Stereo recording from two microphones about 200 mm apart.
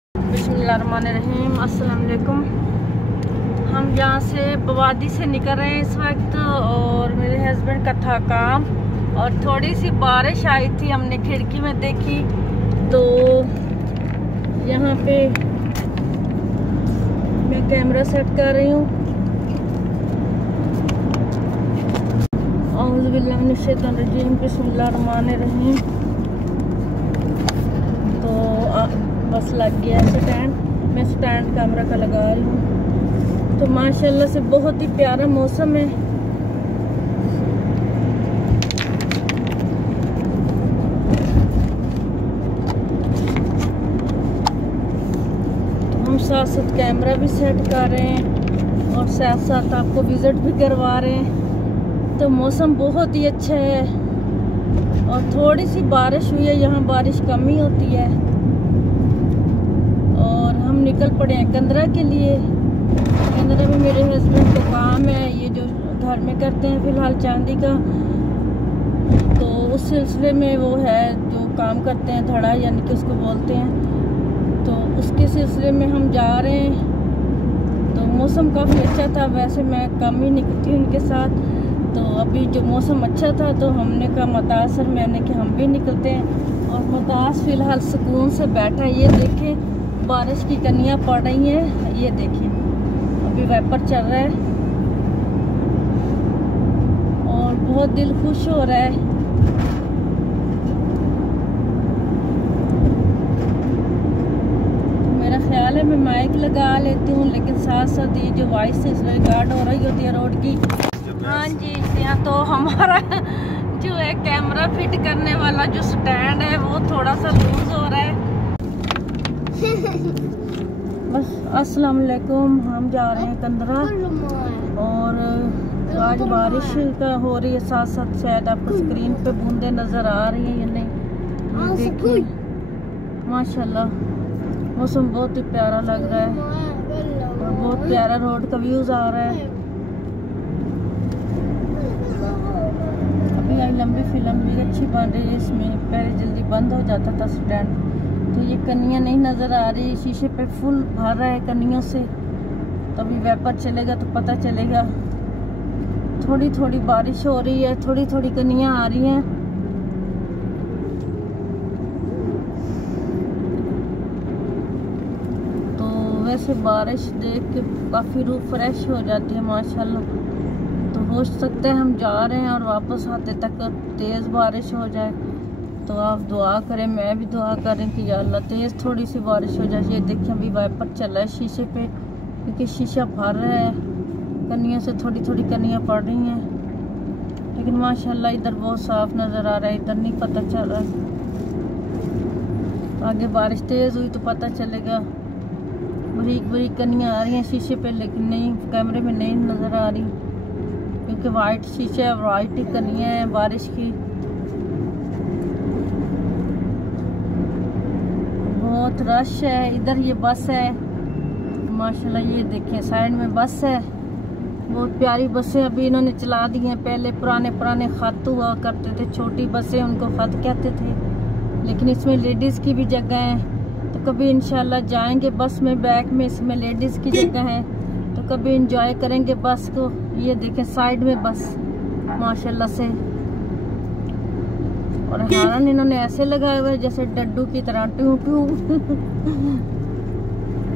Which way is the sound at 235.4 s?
10° right (ahead or behind).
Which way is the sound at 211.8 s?
10° right (ahead or behind).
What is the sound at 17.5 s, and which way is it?
Speech, 15° right (ahead or behind).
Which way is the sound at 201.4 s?
10° right (ahead or behind).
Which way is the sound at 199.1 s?
10° right (ahead or behind).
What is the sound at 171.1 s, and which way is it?
Speech, 20° right (ahead or behind).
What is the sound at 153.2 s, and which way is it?
Speech, 15° right (ahead or behind).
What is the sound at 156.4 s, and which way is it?
Speech, 15° right (ahead or behind).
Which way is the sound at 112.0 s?
5° left (ahead or behind).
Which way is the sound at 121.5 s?
15° right (ahead or behind).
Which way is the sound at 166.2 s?
20° right (ahead or behind).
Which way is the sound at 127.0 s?
15° right (ahead or behind).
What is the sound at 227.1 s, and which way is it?
A woman's voice, 15° right (ahead or behind).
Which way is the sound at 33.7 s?
10° right (ahead or behind).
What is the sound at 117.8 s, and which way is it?
Speech, centre (ahead or behind).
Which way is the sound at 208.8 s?
15° right (ahead or behind).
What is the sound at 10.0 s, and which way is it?
Speech, centre (ahead or behind).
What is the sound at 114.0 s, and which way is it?
Speech, centre (ahead or behind).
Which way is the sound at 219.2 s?
10° right (ahead or behind).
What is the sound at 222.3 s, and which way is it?
A woman's voice, 10° right (ahead or behind).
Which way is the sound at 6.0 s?
Centre (ahead or behind).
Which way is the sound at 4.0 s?
5° right (ahead or behind).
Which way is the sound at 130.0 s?
10° right (ahead or behind).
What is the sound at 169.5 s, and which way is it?
Speech, 20° right (ahead or behind).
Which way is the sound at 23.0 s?
10° right (ahead or behind).